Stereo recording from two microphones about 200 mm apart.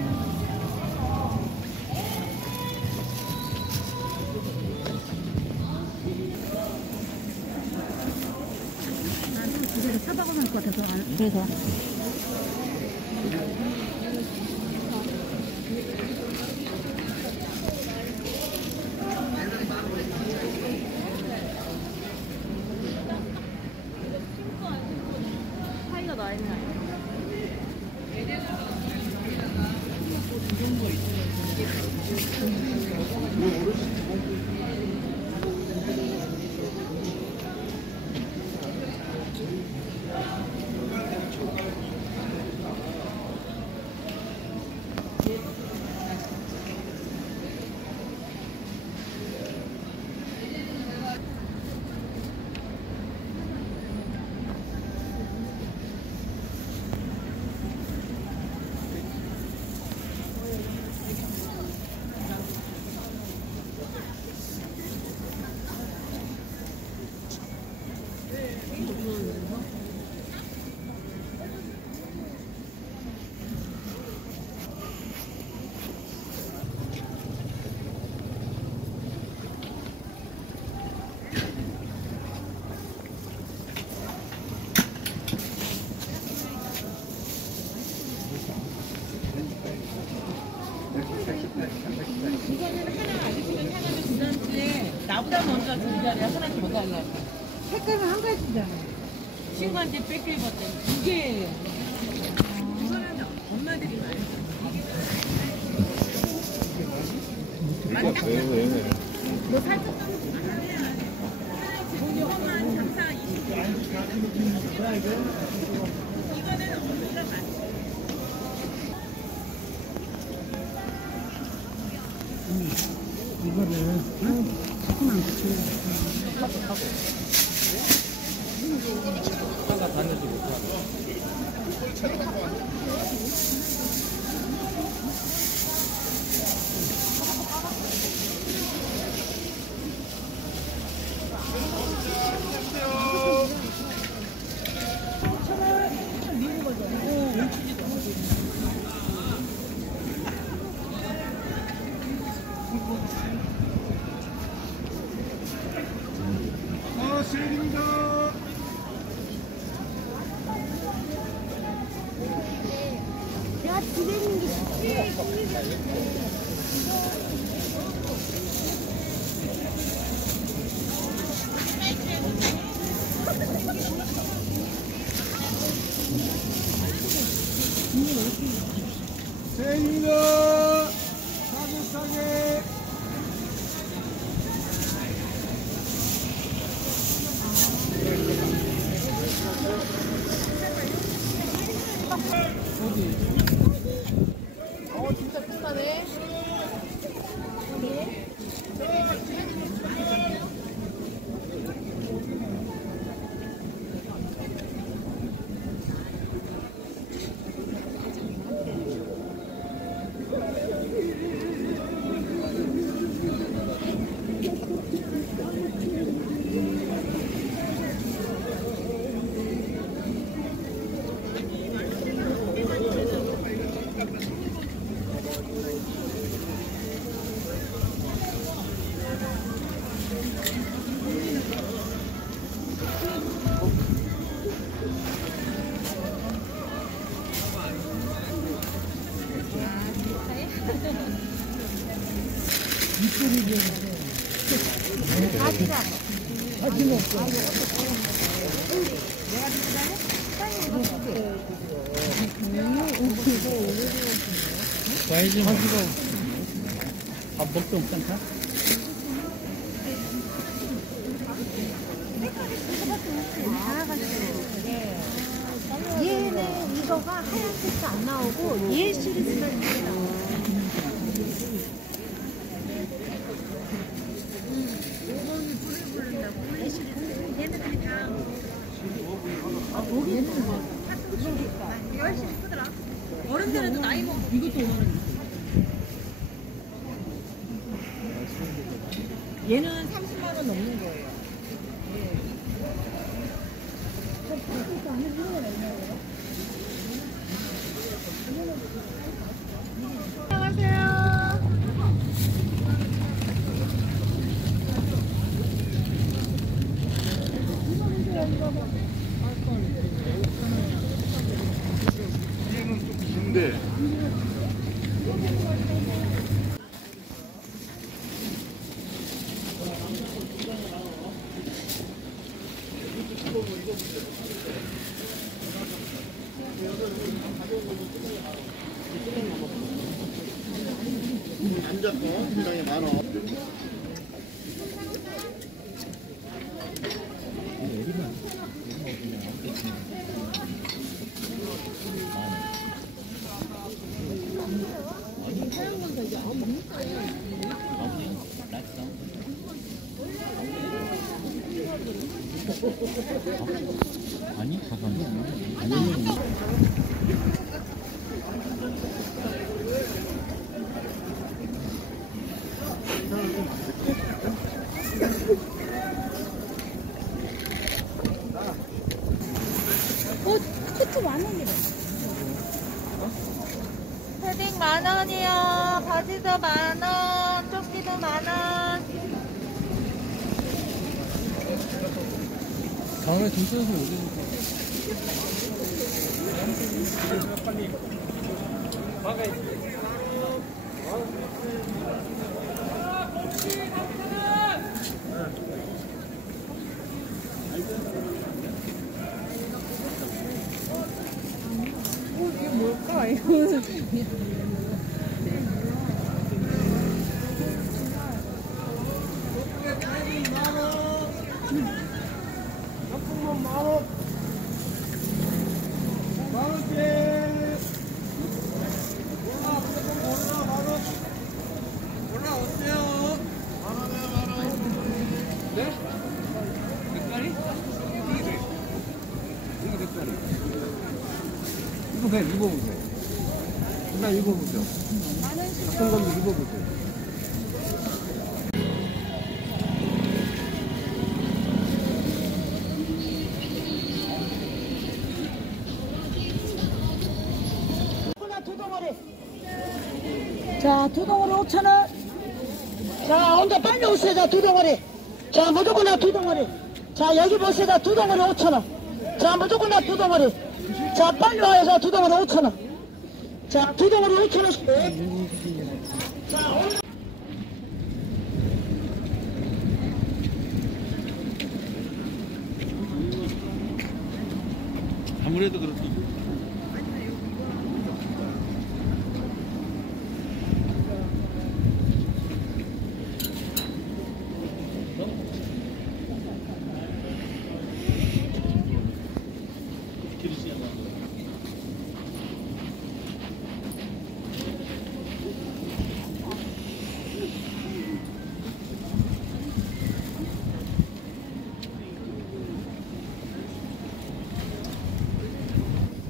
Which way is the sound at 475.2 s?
55° left (ahead or behind).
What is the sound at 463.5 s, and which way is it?
Speech, 60° left (ahead or behind).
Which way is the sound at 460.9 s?
10° right (ahead or behind).